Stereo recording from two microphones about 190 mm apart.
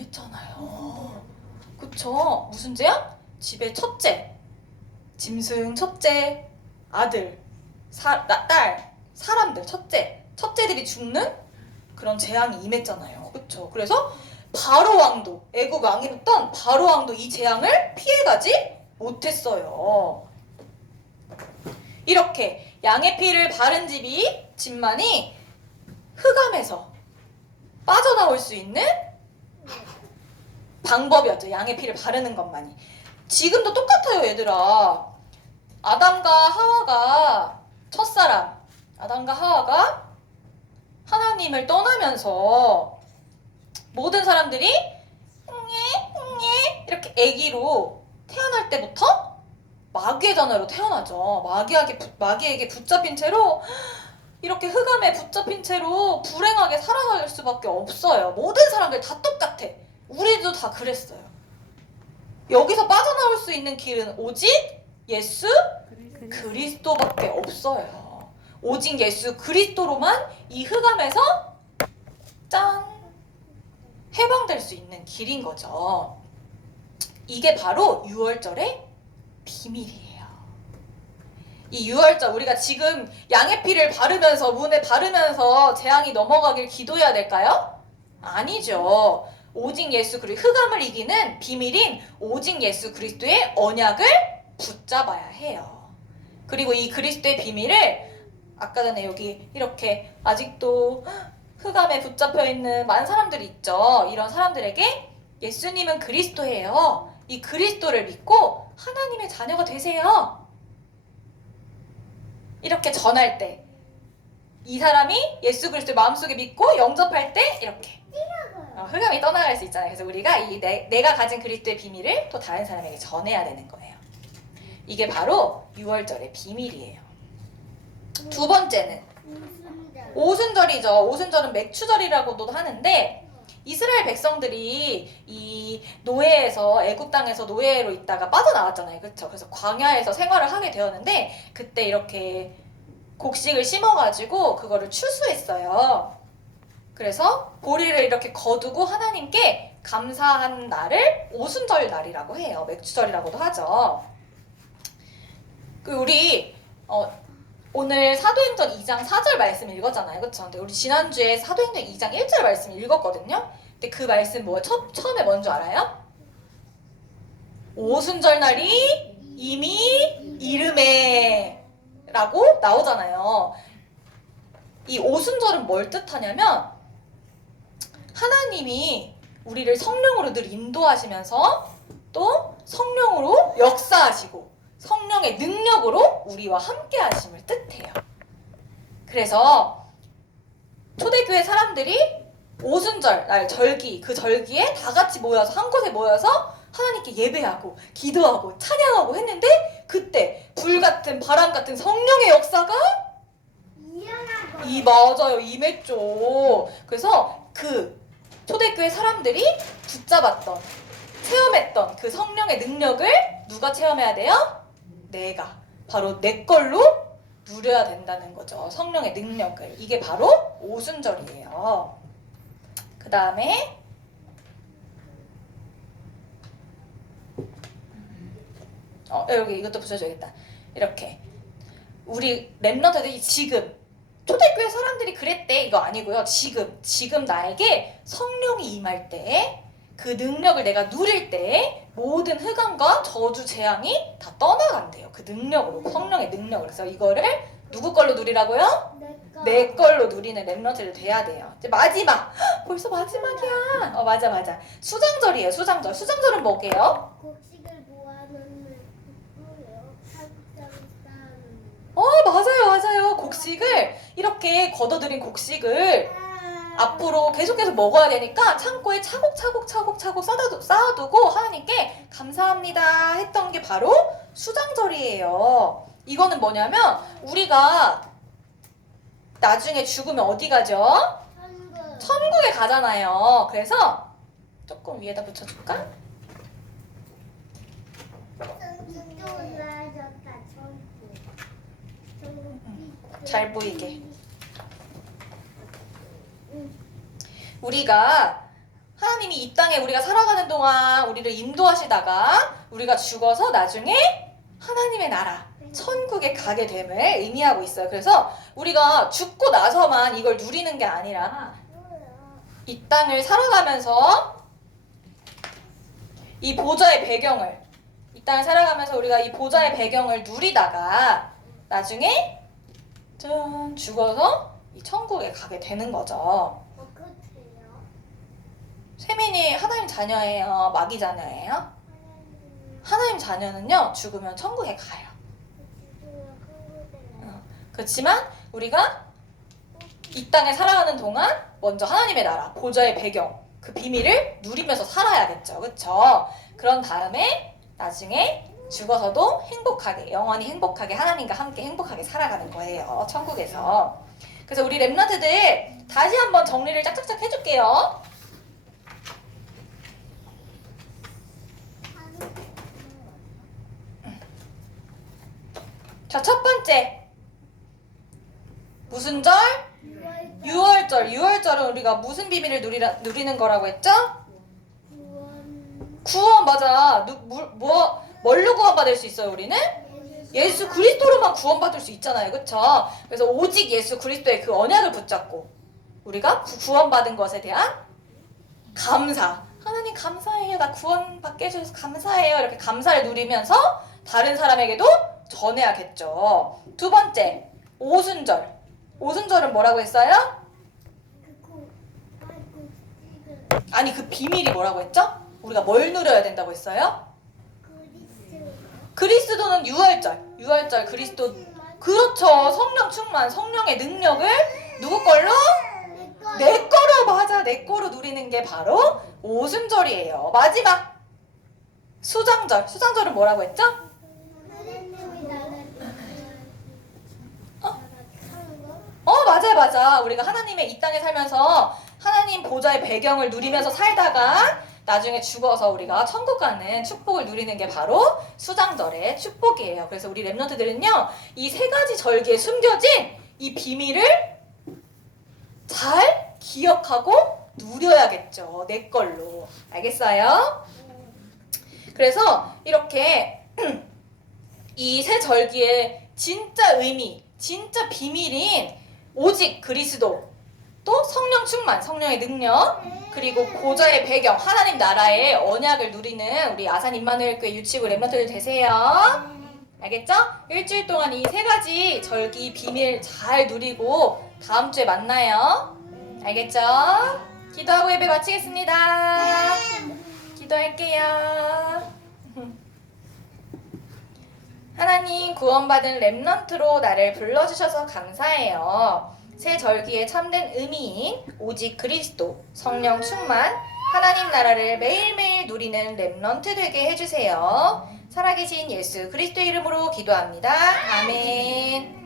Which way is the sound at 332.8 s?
20° left (ahead or behind).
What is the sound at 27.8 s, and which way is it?
A woman's voice, 20° left (ahead or behind).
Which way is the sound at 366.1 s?
20° left (ahead or behind).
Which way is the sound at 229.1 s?
20° left (ahead or behind).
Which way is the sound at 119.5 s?
20° left (ahead or behind).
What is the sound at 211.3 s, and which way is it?
A woman's voice, 20° left (ahead or behind).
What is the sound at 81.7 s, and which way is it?
A woman's voice, 20° left (ahead or behind).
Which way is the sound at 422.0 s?
20° left (ahead or behind).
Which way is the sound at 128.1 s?
20° left (ahead or behind).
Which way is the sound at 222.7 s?
20° left (ahead or behind).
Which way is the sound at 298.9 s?
20° left (ahead or behind).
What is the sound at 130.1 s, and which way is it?
Speech, 20° left (ahead or behind).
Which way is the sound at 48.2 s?
20° left (ahead or behind).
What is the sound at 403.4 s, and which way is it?
A woman's voice, 25° left (ahead or behind).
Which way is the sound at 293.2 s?
20° left (ahead or behind).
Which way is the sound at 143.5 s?
20° left (ahead or behind).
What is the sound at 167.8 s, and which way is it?
A woman's voice, 20° left (ahead or behind).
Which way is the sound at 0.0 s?
20° left (ahead or behind).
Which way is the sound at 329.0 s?
20° left (ahead or behind).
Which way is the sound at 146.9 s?
20° left (ahead or behind).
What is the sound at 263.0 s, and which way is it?
A woman's voice, 20° left (ahead or behind).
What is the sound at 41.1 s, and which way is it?
A woman's voice, 20° left (ahead or behind).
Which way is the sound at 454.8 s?
20° left (ahead or behind).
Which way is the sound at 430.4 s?
20° left (ahead or behind).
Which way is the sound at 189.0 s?
20° left (ahead or behind).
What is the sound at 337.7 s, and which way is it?
A woman's voice, 20° left (ahead or behind).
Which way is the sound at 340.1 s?
20° left (ahead or behind).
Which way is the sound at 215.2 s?
20° left (ahead or behind).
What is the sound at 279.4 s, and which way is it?
A child's voice, 20° left (ahead or behind).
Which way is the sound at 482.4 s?
20° left (ahead or behind).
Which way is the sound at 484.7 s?
20° left (ahead or behind).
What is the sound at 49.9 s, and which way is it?
A woman's voice, 20° left (ahead or behind).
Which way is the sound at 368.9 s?
20° left (ahead or behind).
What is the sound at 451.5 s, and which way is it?
A woman's voice, 20° left (ahead or behind).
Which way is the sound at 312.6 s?
20° left (ahead or behind).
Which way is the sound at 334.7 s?
20° left (ahead or behind).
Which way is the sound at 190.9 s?
20° left (ahead or behind).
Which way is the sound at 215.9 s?
20° left (ahead or behind).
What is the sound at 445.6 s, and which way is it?
A woman's voice, 20° left (ahead or behind).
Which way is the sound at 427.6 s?
20° left (ahead or behind).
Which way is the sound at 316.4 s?
20° left (ahead or behind).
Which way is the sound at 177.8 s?
20° left (ahead or behind).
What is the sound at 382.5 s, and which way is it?
A woman's voice, 20° left (ahead or behind).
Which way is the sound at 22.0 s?
20° left (ahead or behind).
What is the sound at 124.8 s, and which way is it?
Speech, 20° left (ahead or behind).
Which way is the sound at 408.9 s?
20° left (ahead or behind).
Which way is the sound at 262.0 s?
20° left (ahead or behind).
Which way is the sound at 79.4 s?
20° left (ahead or behind).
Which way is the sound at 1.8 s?
20° left (ahead or behind).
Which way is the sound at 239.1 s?
20° left (ahead or behind).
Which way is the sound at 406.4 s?
20° left (ahead or behind).